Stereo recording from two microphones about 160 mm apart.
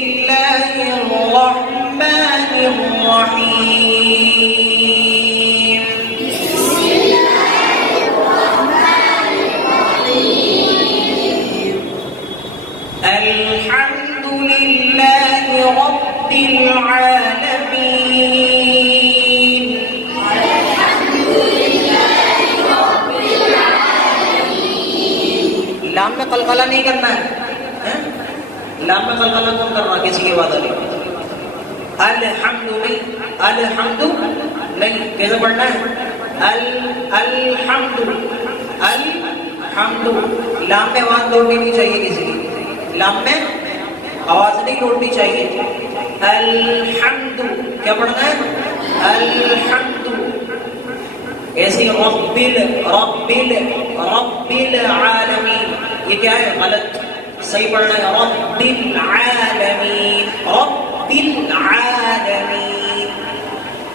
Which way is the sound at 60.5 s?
15° right (ahead or behind).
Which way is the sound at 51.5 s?
15° right (ahead or behind).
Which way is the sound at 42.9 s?
15° right (ahead or behind).